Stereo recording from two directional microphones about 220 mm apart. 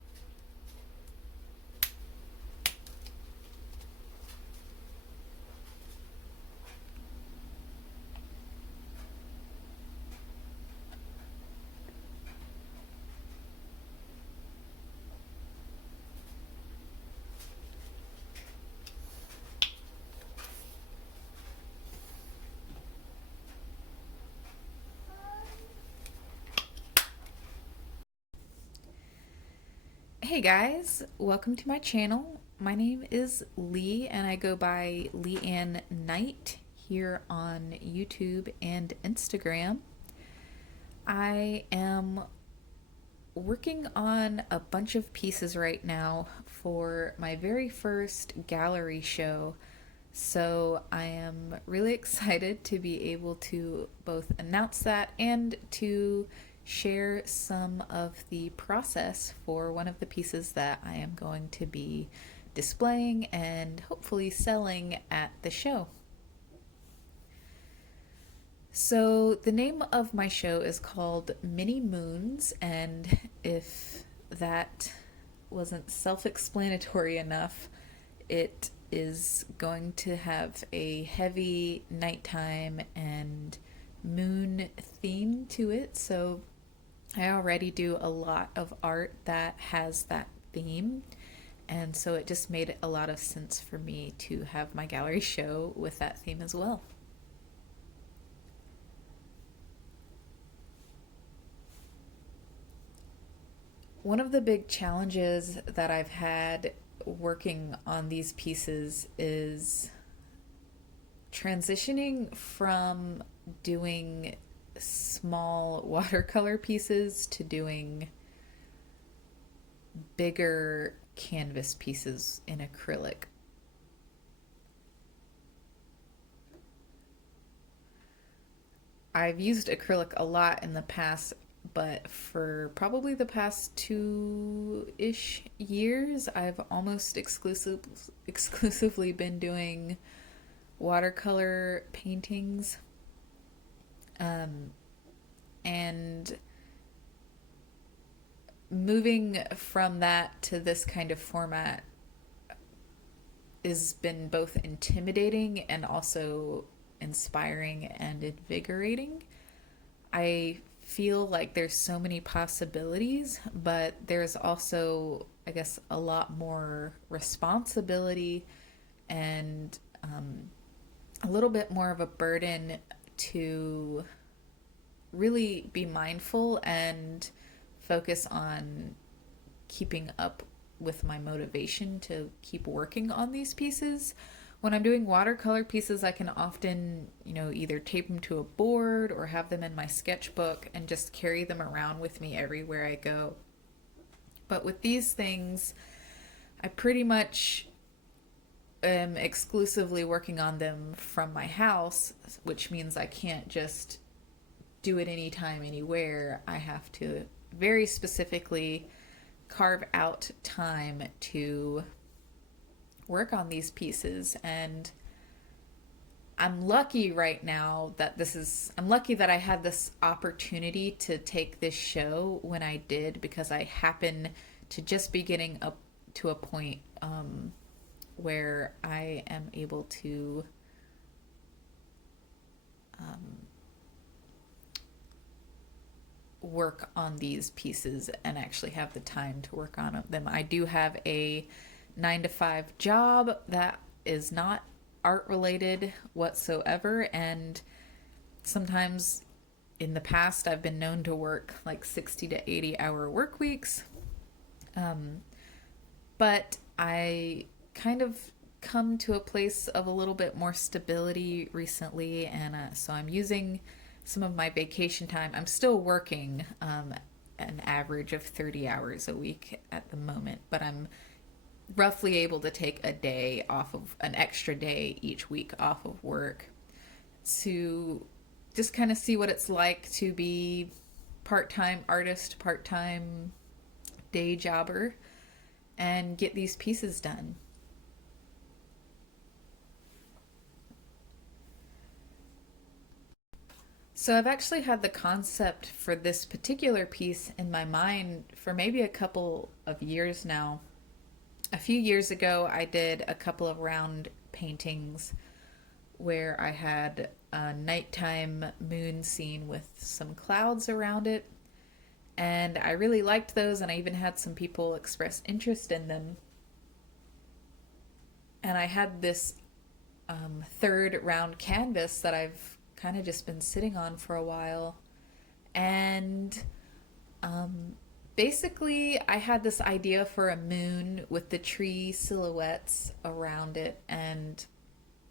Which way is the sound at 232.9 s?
45° left (ahead or behind).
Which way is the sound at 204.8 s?
45° left (ahead or behind).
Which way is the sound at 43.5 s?
45° left (ahead or behind).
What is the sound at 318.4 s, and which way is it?
Speech, 40° left (ahead or behind).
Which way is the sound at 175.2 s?
45° left (ahead or behind).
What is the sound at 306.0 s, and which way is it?
Speech, 45° left (ahead or behind).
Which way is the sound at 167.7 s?
40° left (ahead or behind).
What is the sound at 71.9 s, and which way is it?
A woman's voice, 40° left (ahead or behind).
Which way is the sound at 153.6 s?
40° left (ahead or behind).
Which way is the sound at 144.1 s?
45° left (ahead or behind).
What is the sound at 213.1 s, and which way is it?
Speech, 45° left (ahead or behind).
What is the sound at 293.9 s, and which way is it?
A woman's voice, 40° left (ahead or behind).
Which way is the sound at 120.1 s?
40° left (ahead or behind).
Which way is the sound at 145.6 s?
45° left (ahead or behind).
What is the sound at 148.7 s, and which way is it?
A woman's voice, 40° left (ahead or behind).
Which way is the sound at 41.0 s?
45° left (ahead or behind).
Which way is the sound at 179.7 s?
40° left (ahead or behind).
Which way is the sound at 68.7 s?
45° left (ahead or behind).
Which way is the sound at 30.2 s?
45° left (ahead or behind).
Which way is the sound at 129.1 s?
40° left (ahead or behind).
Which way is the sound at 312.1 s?
45° left (ahead or behind).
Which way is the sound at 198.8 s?
45° left (ahead or behind).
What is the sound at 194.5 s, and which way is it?
Speech, 45° left (ahead or behind).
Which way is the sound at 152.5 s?
40° left (ahead or behind).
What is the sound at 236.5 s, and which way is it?
Speech, 45° left (ahead or behind).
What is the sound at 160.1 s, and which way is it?
A woman's voice, 45° left (ahead or behind).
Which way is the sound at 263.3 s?
45° left (ahead or behind).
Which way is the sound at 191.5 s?
45° left (ahead or behind).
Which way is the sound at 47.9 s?
45° left (ahead or behind).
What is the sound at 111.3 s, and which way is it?
A woman's voice, 40° left (ahead or behind).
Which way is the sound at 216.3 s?
40° left (ahead or behind).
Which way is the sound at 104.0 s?
40° left (ahead or behind).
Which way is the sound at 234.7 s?
45° left (ahead or behind).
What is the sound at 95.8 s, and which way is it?
Speech, 45° left (ahead or behind).